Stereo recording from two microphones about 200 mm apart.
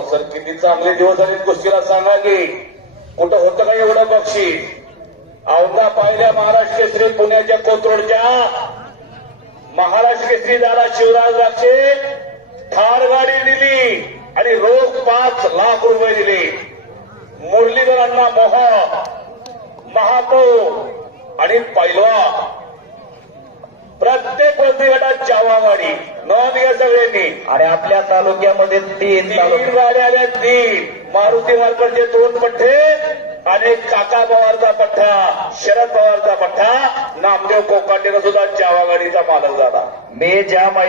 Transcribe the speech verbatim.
Sir किती चांगले दिवस आहेत गोष्टीला सांगा की कुठं होतं का एवढं बक्षीस. अवघा पाहिल्या महाराष्ट्र केसरी पुण्याच्या कोथरूडच्या महाराष्ट्र केसरी झाला शिवराज राक्षे. थार गाडी दिली आणि रोख पाच लाख रुपये दिले. मुरलीधरांना मोह महापौर आणि पैलवा प्रत्येक वस्ती गटात चावा गाडी नोंद घ्या सगळ्यांनी. आणि आपल्या तालुक्यामध्ये तीन तीन गाड्या आल्या. तीन मारुती वारकरचे दोन पठ्ठे आणि काका पवारचा पठ्ठा शरद पवारचा पठ्ठा नामदेव कोकाटेला सुद्धा चावा गाडीचा मालक झाला. मी ज्या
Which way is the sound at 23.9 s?
35° right (ahead or behind).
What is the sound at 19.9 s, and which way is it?
A man's voice, 35° right (ahead or behind).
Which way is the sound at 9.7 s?
35° right (ahead or behind).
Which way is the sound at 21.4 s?
35° right (ahead or behind).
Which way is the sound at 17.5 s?
35° right (ahead or behind).